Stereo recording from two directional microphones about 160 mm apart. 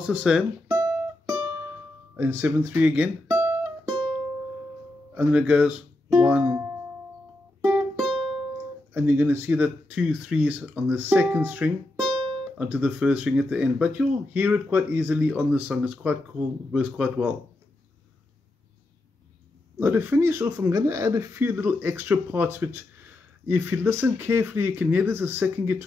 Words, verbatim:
the same, and seven three again, and then it goes one, and you're going to see that two threes on the second string onto the first string at the end, but you'll hear it quite easily on the song. It's quite cool, it works quite well. Now to finish off, I'm going to add a few little extra parts which, if you listen carefully, you can hear there's a second guitar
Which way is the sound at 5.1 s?
5° right (ahead or behind).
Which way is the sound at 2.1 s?
15° right (ahead or behind).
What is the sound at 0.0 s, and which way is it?
Speech, 5° right (ahead or behind).